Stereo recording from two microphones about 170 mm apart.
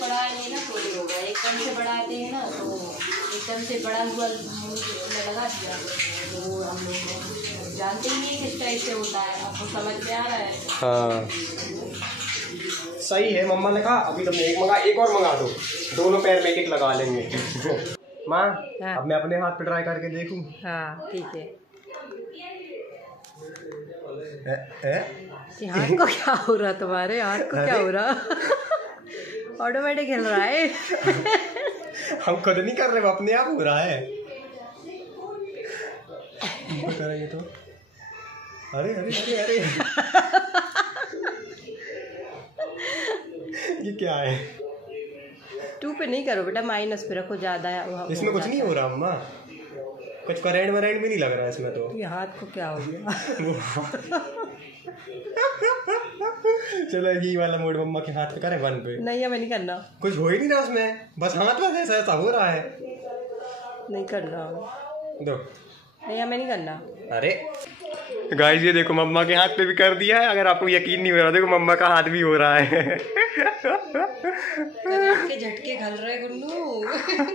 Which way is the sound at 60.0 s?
60° right (ahead or behind).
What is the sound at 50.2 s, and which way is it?
A man's voice, 55° right (ahead or behind).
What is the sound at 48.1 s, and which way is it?
Speech, 55° right (ahead or behind).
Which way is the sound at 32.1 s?
40° right (ahead or behind).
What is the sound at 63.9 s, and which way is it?
Speech, 15° left (ahead or behind).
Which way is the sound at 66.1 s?
15° left (ahead or behind).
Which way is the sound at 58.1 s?
55° right (ahead or behind).